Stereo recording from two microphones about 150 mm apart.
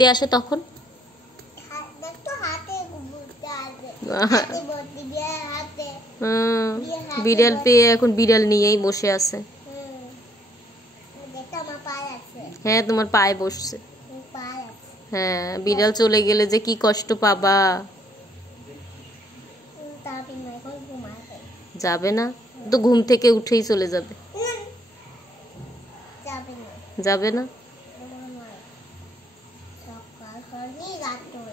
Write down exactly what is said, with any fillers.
আসে তখন বিড়াল পেয়ে এখন বিড়াল নিয়েই বসে আছে। হ্যাঁ তোমার পায়ে বসছে। হ্যাঁ বিড়াল চলে গেলে যে কি কষ্ট পাবা। যাবে না তো ঘুম থেকে উঠেই চলে যাবে। যাবে না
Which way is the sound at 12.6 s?
20° left (ahead or behind).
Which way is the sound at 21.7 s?
20° left (ahead or behind).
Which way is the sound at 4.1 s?
25° left (ahead or behind).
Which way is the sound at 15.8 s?
25° left (ahead or behind).